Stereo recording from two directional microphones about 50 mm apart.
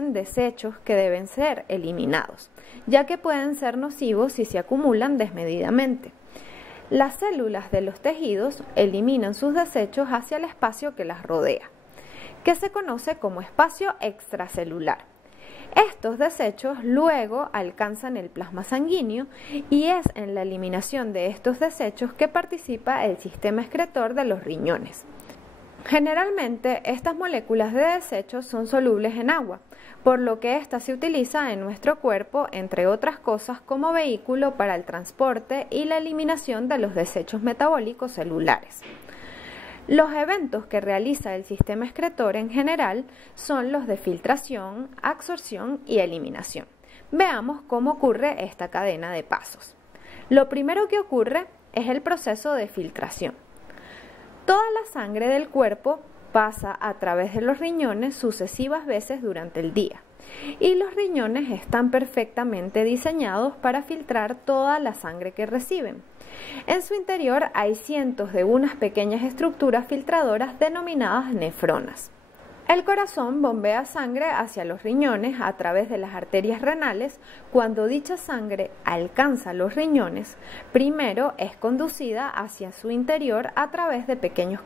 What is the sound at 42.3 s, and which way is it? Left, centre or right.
A woman's voice, left.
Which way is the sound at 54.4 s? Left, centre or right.
Left.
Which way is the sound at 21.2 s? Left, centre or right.
Left.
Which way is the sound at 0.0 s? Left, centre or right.
Left.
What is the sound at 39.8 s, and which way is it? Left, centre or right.
A woman's voice, left.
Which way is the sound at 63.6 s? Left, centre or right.
Left.